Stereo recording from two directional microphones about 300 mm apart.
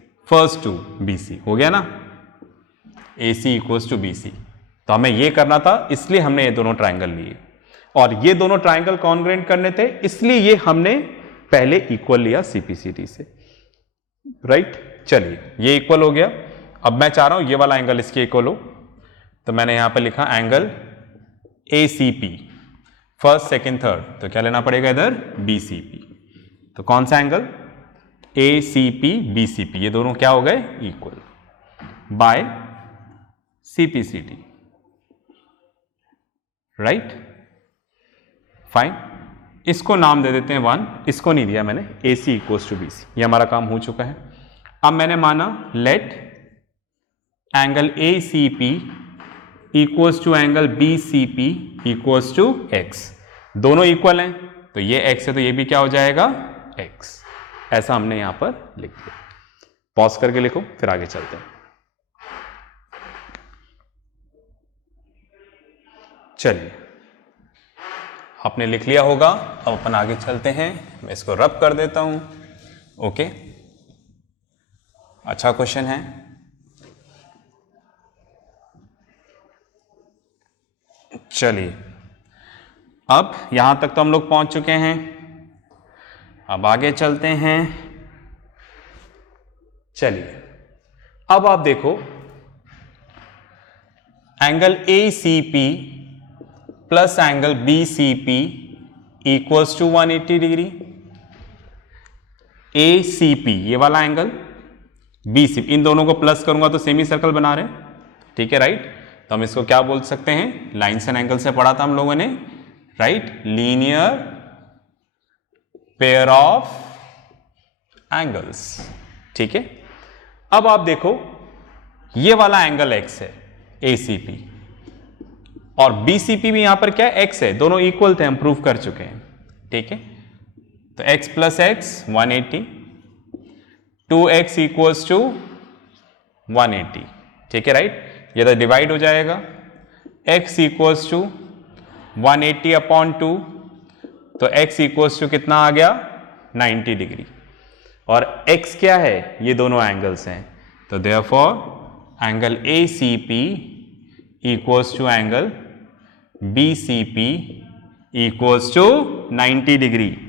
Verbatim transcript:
First to B C, हो गया ना, ए सी इक्वल्स टू बी सी। तो हमें ये करना था, इसलिए हमने ये दोनों ट्राइंगल लिए, और ये दोनों ट्राइंगल कॉन्ग्रुएंट करने थे, इसलिए ये हमने पहले इक्वल लिया सीपीसीटी से, राइट। चलिए ये इक्वल हो गया। अब मैं चाह रहा हूं ये वाला एंगल इसके इक्वल हो, तो मैंने यहां पर लिखा angle A C P, first second third, तो क्या लेना पड़ेगा इधर बी सी पी। तो कौन सा एंगल, ए C P B C P, ये दोनों क्या हो गए equal bye CPCT, right, fine. इसको नाम दे देते हैं वन, इसको नहीं दिया मैंने, ए सी इक्वल्स टू बी सी, ये हमारा काम हो चुका है। अब मैंने माना let angle A C P equals to angle B C P equals to x, दोनों इक्वल हैं, तो ये एक्स है तो ये भी क्या हो जाएगा एक्स, ऐसा हमने यहां पर लिख दिया। पॉज करके लिखो, फिर आगे चलते हैं। चलिए आपने लिख लिया होगा, अब अपन आगे चलते हैं। मैं इसको रब कर देता हूं, ओके। अच्छा क्वेश्चन है, चलिए अब यहां तक तो हम लोग पहुंच चुके हैं, अब आगे चलते हैं। चलिए अब आप देखो angle A C P plus angle B C P equals to one eighty degree, A C P ये वाला एंगल, बी सी पी, इन दोनों को प्लस करूंगा तो सेमी सर्कल बना रहे हैं, ठीक है, राइट। तो हम इसको क्या बोल सकते हैं, लाइन्स एंड एंगल से पढ़ा था हम लोगों ने, right, linear pair of angles, ठीक है। अब आप देखो ये वाला एंगल एक्स है ए सी पी, और बी सी पी भी यहां पर क्या है एक्स है, दोनों इक्वल थे, हम प्रूव कर चुके हैं, ठीक है। तो x plus x one eighty, to x equals to one eighty, ठीक है, राइट। ये तो डिवाइड हो जाएगा, x equals to one eighty upon two, तो x इक्वल्स टू कितना आ गया नाइन्टी डिग्री, और x क्या है, ये दोनों एंगल्स हैं, तो therefore angle A C P equals to angle B C P equals to ninety degree.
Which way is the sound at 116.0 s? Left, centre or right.
Centre.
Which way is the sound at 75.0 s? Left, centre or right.
Centre.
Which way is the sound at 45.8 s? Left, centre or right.
Centre.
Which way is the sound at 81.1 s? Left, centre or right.
Centre.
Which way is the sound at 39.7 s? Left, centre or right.
Centre.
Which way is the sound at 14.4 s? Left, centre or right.
Centre.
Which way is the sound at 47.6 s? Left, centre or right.
Centre.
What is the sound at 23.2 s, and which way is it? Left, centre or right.
A man's voice, centre.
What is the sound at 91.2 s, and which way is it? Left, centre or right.
A man's voice, centre.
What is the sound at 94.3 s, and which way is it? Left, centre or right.
A man's voice, centre.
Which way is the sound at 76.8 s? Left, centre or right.
Centre.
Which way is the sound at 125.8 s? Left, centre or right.
Centre.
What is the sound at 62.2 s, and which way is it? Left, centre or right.
Sigh, centre.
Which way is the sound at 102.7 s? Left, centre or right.
Centre.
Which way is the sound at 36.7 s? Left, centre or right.
Centre.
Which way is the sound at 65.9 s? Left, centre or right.
Centre.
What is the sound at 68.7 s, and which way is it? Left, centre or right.
A man's voice, centre.